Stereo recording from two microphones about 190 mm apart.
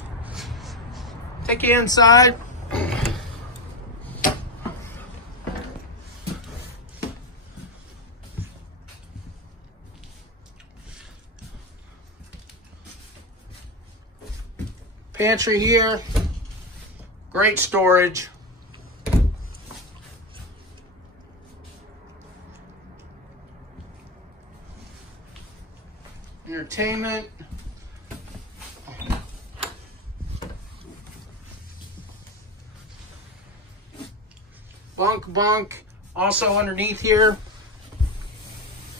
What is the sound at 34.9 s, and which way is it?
Speech, 15° right (ahead or behind).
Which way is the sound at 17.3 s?
10° right (ahead or behind).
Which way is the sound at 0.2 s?
5° right (ahead or behind).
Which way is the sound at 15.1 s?
15° right (ahead or behind).